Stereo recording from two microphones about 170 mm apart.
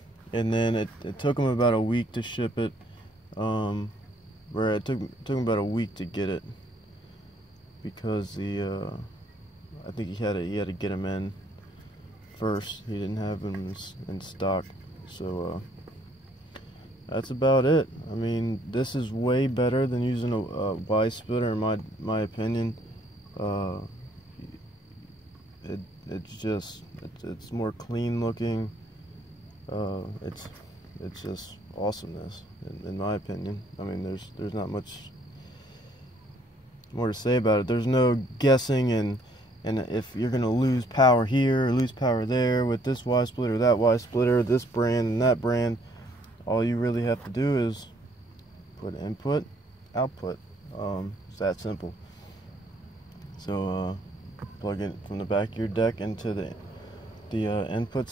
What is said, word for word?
and then it, it took them about a week to ship it. Um, where it took took him about a week to get it because the uh, I think he had to, he had to get them in first. He didn't have them in, in stock, so uh, that's about it. I mean, this is way better than using a, a Y splitter in my my opinion. Uh, it it's just it's, it's more clean looking. Uh, it's it's just awesomeness in, in my opinion. I mean, there's there's not much more to say about it. There's no guessing and and if you're gonna lose power here or lose power there with this Y splitter, that Y splitter, this brand and that brand. All you really have to do is put input, output. Um, it's that simple. So uh, plug it from the back of your deck into the the uh, inputs.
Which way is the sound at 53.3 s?
25° left (ahead or behind).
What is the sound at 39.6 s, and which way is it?
Speech, 25° left (ahead or behind).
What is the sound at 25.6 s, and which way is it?
Speech, 25° left (ahead or behind).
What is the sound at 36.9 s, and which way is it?
Speech, 25° left (ahead or behind).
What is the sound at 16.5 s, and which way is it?
Cricket, 25° left (ahead or behind).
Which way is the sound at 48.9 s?
25° left (ahead or behind).